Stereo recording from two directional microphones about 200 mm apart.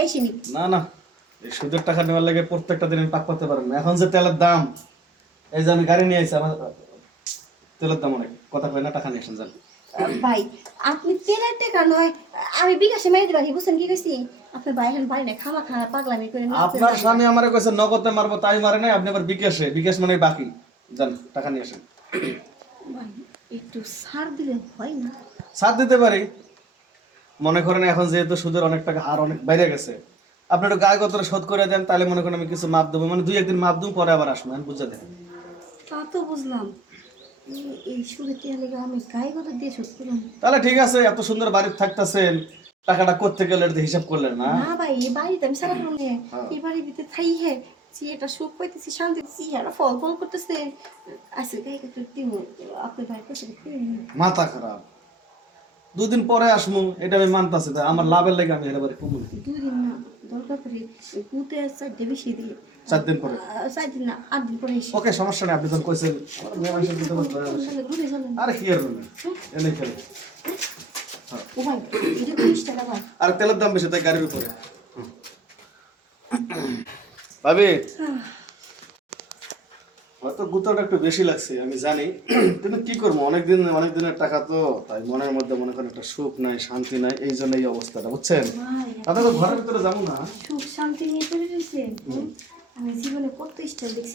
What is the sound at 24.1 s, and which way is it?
Speech, 20° right (ahead or behind).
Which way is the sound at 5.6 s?
20° right (ahead or behind).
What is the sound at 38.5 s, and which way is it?
A man's voice, 15° right (ahead or behind).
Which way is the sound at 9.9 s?
20° right (ahead or behind).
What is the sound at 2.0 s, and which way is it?
Speech, 20° right (ahead or behind).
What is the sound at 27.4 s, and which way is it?
A man's voice, 15° right (ahead or behind).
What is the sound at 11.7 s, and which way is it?
Speech, 20° right (ahead or behind).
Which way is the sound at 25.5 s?
20° right (ahead or behind).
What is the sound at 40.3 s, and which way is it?
A man's voice, 20° right (ahead or behind).